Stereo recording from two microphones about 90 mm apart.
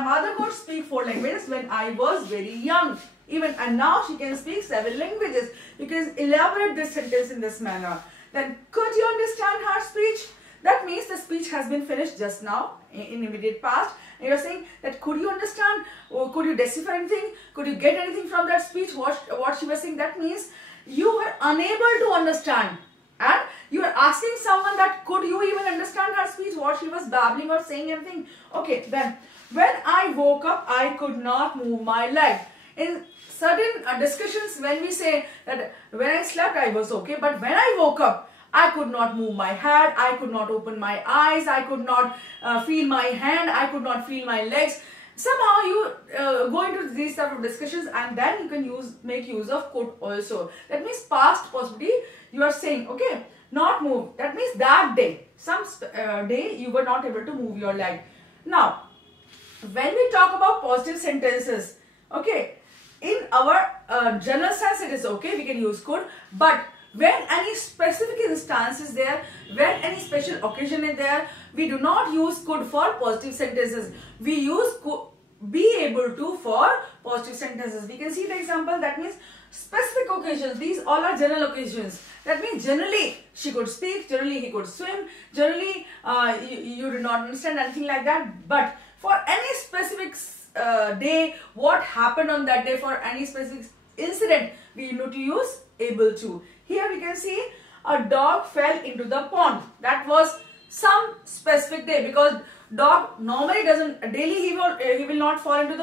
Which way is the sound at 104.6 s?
15° right (ahead or behind).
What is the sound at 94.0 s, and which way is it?
A woman's voice, 15° right (ahead or behind).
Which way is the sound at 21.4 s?
20° right (ahead or behind).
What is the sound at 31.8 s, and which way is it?
A woman's voice, 15° right (ahead or behind).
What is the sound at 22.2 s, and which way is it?
A woman's voice, 15° right (ahead or behind).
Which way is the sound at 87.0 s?
20° right (ahead or behind).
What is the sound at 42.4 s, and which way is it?
A woman's voice, 20° right (ahead or behind).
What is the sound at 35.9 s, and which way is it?
A woman's voice, 15° right (ahead or behind).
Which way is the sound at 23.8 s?
15° right (ahead or behind).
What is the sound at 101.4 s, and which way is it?
Speech, 25° right (ahead or behind).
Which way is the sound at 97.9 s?
15° right (ahead or behind).